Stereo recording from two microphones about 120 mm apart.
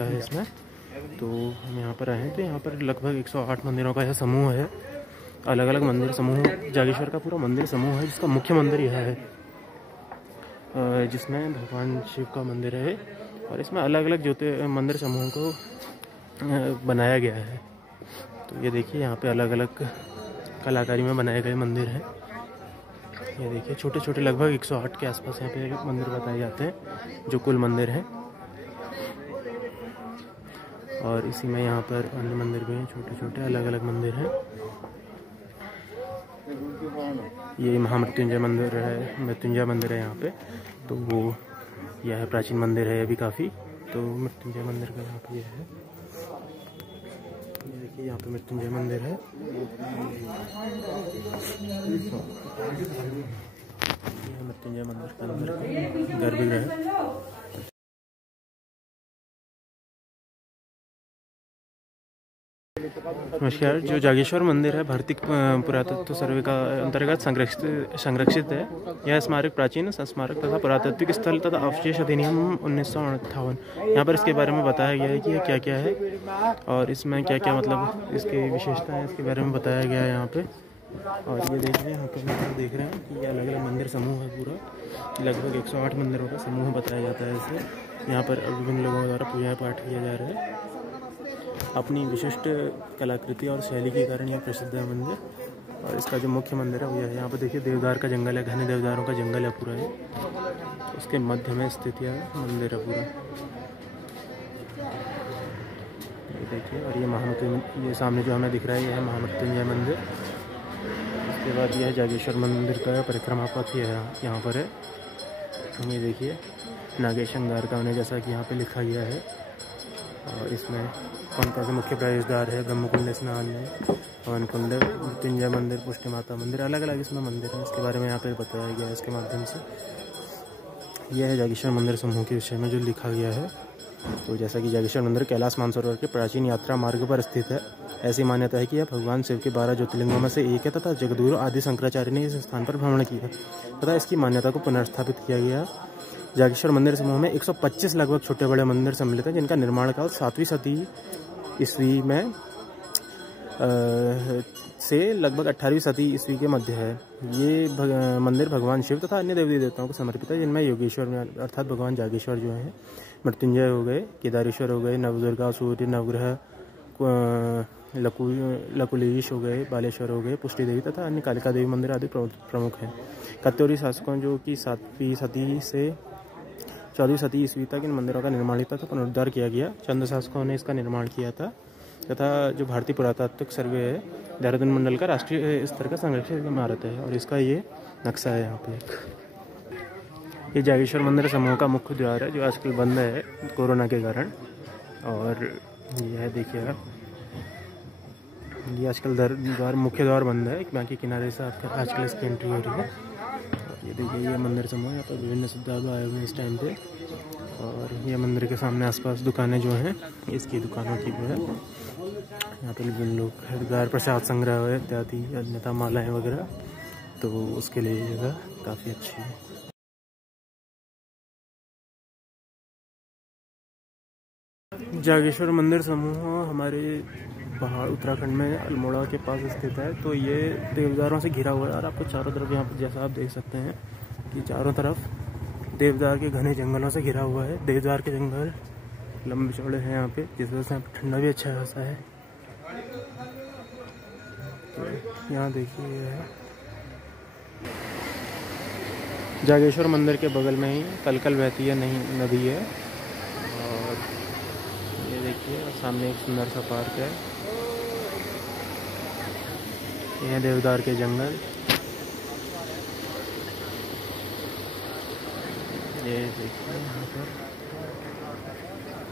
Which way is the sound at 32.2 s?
15° left (ahead or behind).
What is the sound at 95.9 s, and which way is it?
Speech, 30° left (ahead or behind).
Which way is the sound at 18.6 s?
10° left (ahead or behind).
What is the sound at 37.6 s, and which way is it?
Speech, 15° left (ahead or behind).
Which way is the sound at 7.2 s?
25° left (ahead or behind).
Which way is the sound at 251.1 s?
Centre (ahead or behind).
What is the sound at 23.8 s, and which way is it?
Speech, 10° left (ahead or behind).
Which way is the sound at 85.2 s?
70° left (ahead or behind).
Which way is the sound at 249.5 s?
15° left (ahead or behind).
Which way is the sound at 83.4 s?
65° left (ahead or behind).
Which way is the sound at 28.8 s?
15° left (ahead or behind).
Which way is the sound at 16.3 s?
10° left (ahead or behind).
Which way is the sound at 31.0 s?
20° left (ahead or behind).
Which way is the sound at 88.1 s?
50° left (ahead or behind).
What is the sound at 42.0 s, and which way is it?
Speech, 15° left (ahead or behind).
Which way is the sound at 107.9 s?
25° left (ahead or behind).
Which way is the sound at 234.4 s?
35° left (ahead or behind).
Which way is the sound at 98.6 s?
Centre (ahead or behind).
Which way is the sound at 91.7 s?
50° left (ahead or behind).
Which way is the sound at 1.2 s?
10° left (ahead or behind).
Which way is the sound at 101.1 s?
45° left (ahead or behind).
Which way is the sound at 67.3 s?
5° left (ahead or behind).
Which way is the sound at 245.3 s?
25° left (ahead or behind).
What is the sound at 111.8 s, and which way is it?
Speech, 30° left (ahead or behind).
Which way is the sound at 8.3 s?
5° left (ahead or behind).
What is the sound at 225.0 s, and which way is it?
A man's voice, 30° left (ahead or behind).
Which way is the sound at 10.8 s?
30° left (ahead or behind).